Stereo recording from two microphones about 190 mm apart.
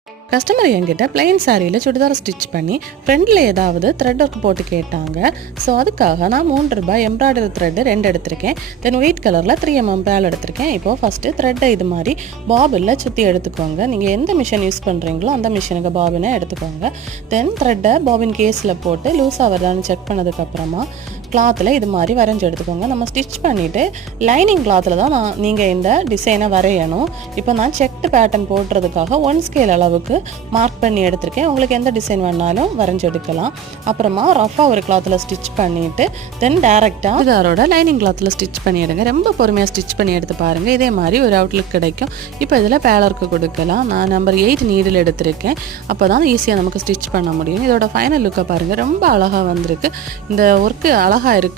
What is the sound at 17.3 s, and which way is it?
Speech, 40° right (ahead or behind).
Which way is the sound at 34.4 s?
35° right (ahead or behind).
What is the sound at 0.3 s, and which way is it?
Speech, 50° right (ahead or behind).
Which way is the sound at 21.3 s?
40° right (ahead or behind).